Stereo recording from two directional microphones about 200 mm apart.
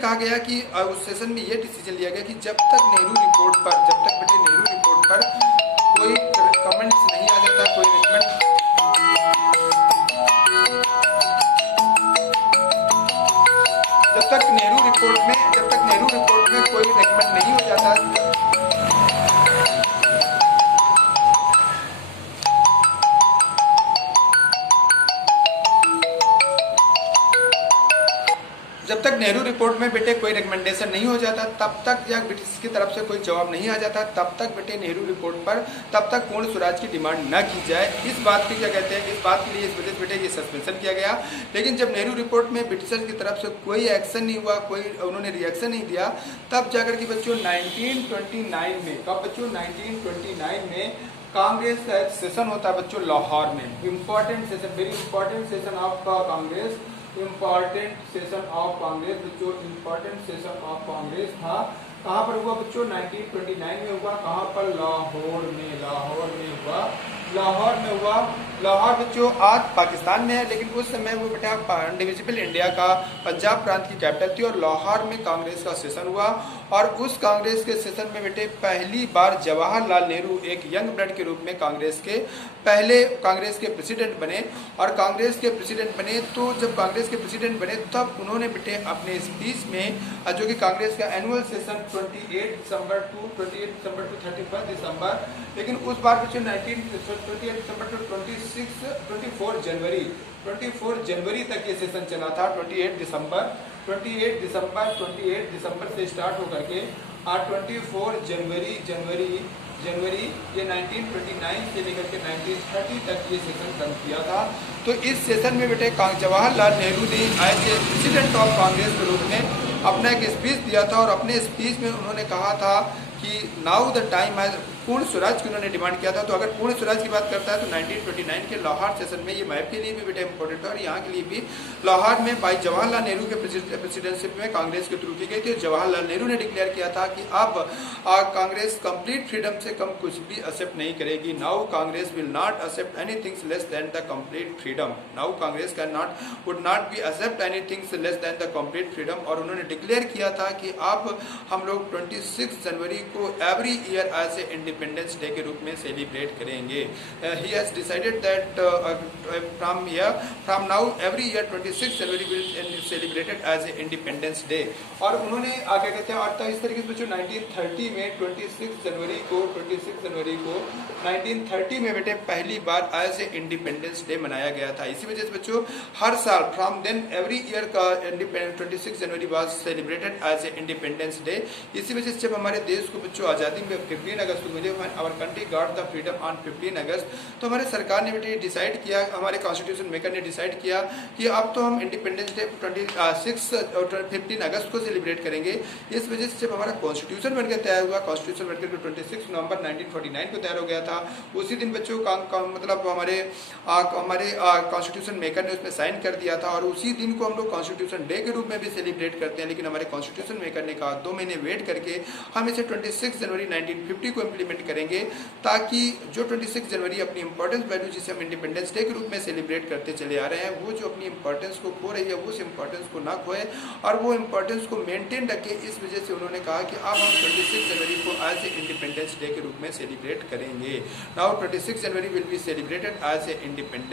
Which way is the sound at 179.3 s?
Centre (ahead or behind).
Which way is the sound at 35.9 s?
Centre (ahead or behind).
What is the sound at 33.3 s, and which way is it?
Speech, centre (ahead or behind).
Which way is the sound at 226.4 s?
Centre (ahead or behind).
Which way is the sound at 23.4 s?
45° left (ahead or behind).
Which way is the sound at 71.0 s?
10° left (ahead or behind).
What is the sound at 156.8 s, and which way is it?
A man's voice, centre (ahead or behind).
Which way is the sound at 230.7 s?
Centre (ahead or behind).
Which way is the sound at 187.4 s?
Centre (ahead or behind).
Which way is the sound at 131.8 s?
Centre (ahead or behind).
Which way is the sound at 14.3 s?
45° left (ahead or behind).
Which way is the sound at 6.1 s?
50° left (ahead or behind).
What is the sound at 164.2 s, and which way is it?
A man's voice, centre (ahead or behind).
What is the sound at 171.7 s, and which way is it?
A man's voice, centre (ahead or behind).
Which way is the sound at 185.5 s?
Centre (ahead or behind).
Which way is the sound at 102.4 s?
Centre (ahead or behind).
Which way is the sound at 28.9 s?
Centre (ahead or behind).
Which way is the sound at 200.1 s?
Centre (ahead or behind).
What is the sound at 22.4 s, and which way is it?
Ringtone, 45° left (ahead or behind).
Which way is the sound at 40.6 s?
Centre (ahead or behind).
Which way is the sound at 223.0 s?
Centre (ahead or behind).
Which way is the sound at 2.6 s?
45° left (ahead or behind).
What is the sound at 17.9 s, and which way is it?
Music, 45° left (ahead or behind).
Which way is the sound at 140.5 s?
Centre (ahead or behind).